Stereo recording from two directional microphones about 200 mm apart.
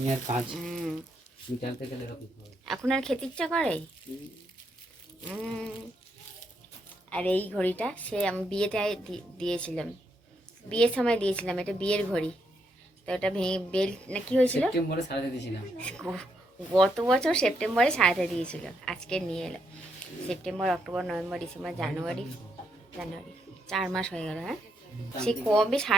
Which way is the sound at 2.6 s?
Centre (ahead or behind).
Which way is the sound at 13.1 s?
5° left (ahead or behind).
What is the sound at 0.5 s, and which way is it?
A woman's voice, centre (ahead or behind).